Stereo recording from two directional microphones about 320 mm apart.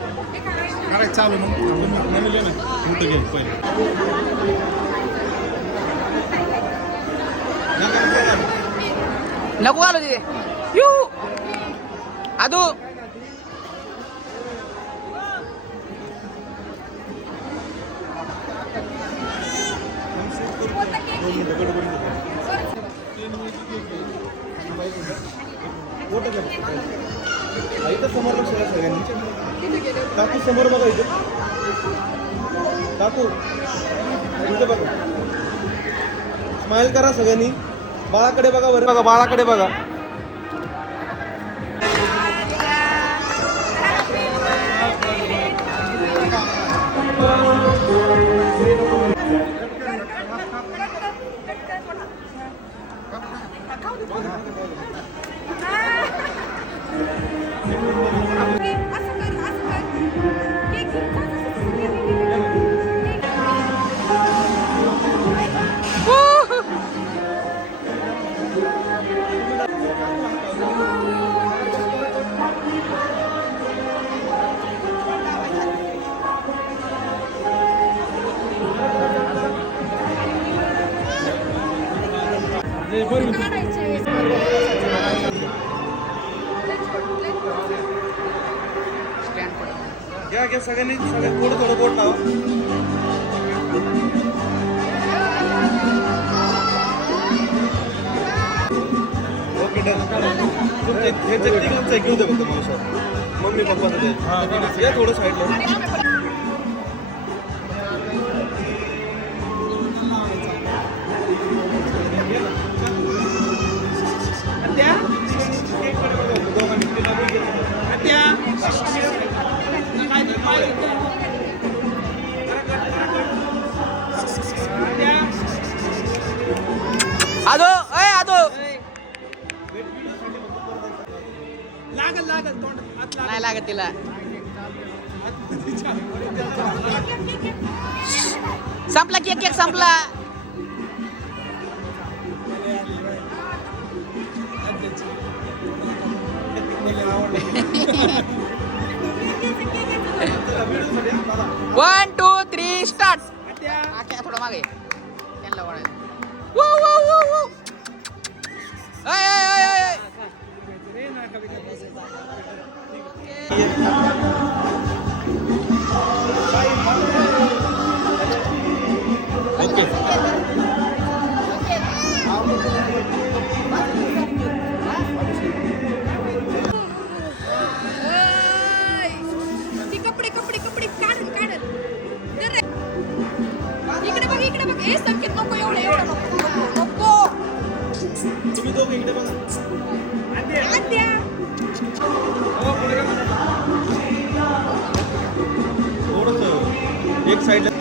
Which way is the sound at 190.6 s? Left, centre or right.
Right.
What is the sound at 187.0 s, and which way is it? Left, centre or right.
Music, centre.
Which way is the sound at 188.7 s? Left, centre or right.
Right.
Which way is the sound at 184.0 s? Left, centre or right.
Centre.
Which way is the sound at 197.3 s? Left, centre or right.
Right.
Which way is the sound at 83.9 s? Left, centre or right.
Centre.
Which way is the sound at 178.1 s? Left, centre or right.
Right.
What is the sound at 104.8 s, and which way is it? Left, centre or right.
Speech, left.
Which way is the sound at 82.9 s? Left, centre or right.
Centre.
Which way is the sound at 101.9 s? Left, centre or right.
Left.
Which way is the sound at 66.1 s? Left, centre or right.
Centre.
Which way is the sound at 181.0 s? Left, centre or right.
Right.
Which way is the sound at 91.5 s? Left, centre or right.
Left.